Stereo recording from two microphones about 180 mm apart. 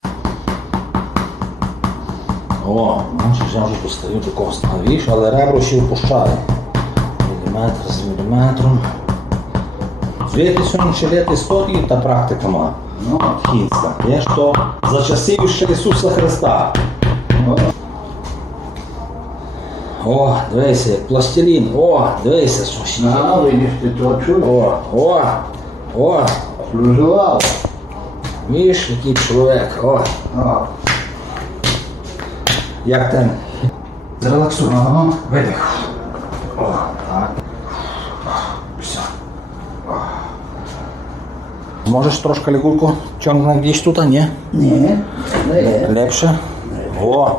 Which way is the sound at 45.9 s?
35° right (ahead or behind).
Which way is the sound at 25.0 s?
20° right (ahead or behind).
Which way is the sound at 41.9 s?
15° right (ahead or behind).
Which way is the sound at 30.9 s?
Centre (ahead or behind).